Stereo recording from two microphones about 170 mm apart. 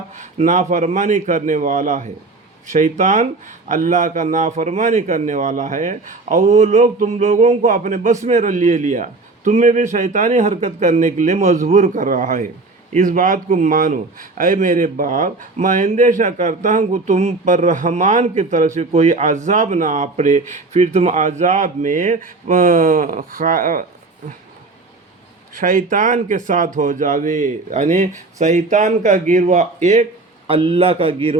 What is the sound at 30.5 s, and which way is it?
A man's voice, 35° right (ahead or behind).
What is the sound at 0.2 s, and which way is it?
A man's voice, 45° right (ahead or behind).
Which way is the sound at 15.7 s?
45° right (ahead or behind).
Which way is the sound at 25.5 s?
55° right (ahead or behind).